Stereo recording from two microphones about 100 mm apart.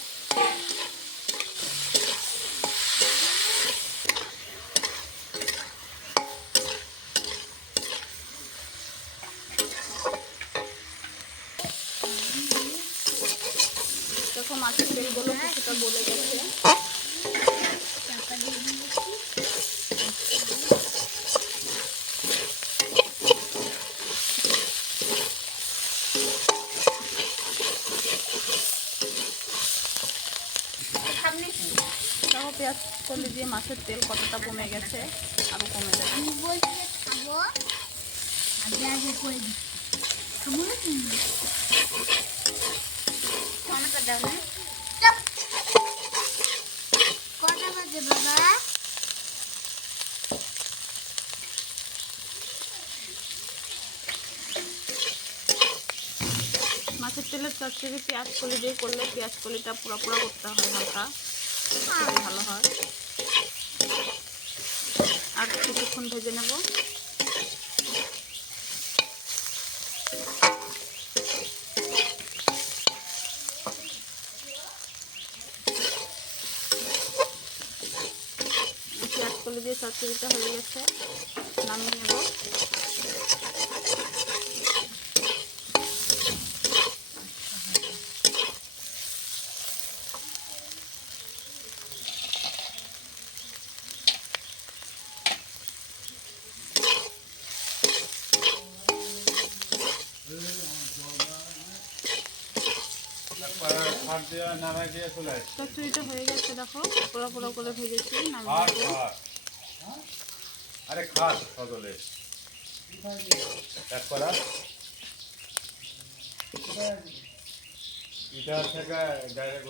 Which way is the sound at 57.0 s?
25° left (ahead or behind).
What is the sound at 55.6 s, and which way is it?
Stir, 30° left (ahead or behind).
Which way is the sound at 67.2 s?
20° left (ahead or behind).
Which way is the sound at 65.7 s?
25° left (ahead or behind).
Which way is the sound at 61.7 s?
15° left (ahead or behind).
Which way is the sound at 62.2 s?
35° left (ahead or behind).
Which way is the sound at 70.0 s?
20° left (ahead or behind).